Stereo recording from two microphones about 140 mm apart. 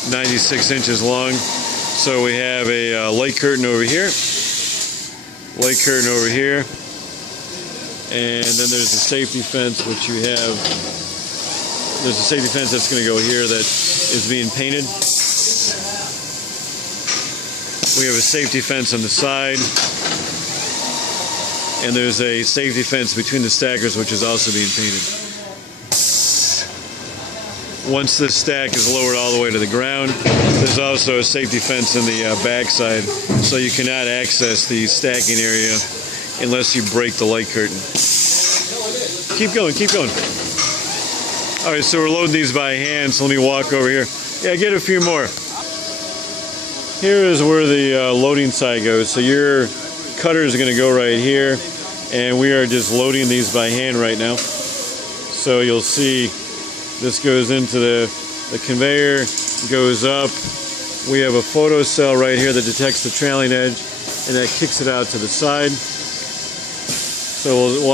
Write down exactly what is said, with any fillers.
ninety-six inches long. So we have a uh, light curtain over here, light curtain over here, and then there's a safety fence which you have, there's a safety fence that's going to go here that is being painted. We have a safety fence on the side, and there's a safety fence between the stackers which is also being painted. Once this stack is lowered all the way to the ground, there's also a safety fence in the uh, backside, so you cannot access the stacking area unless you break the light curtain. Keep going, keep going. All right, so we're loading these by hand, so let me walk over here. Yeah, get a few more. Here is where the uh, loading side goes. So your cutter is going to go right here, and we are just loading these by hand right now. So you'll see this goes into the, the conveyor, goes up. We have a photo cell right here that detects the trailing edge, and that kicks it out to the side. So we'll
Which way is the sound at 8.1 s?
20° left (ahead or behind).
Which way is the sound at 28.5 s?
5° left (ahead or behind).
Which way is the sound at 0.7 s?
Centre (ahead or behind).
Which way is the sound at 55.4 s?
5° right (ahead or behind).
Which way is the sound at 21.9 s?
15° left (ahead or behind).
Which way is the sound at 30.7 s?
Centre (ahead or behind).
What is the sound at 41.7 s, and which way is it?
Speech, 5° right (ahead or behind).